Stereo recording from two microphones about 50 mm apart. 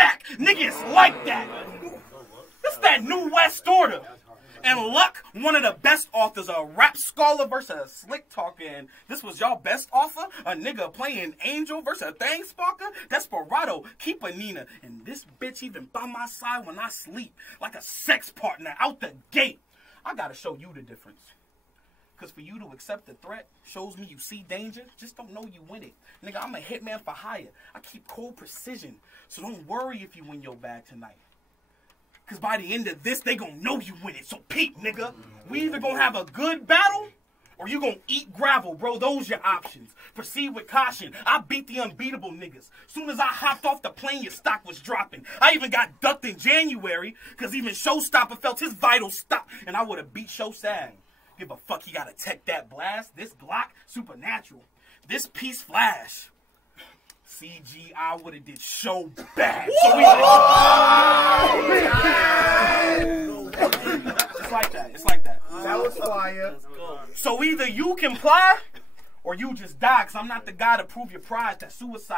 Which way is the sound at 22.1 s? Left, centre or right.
Centre.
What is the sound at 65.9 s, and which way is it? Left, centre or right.
Speech, left.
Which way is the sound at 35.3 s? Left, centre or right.
Left.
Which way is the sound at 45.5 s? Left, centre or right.
Centre.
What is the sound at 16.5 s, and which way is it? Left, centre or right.
Speech, left.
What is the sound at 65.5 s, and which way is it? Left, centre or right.
Speech, left.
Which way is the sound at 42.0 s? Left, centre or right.
Centre.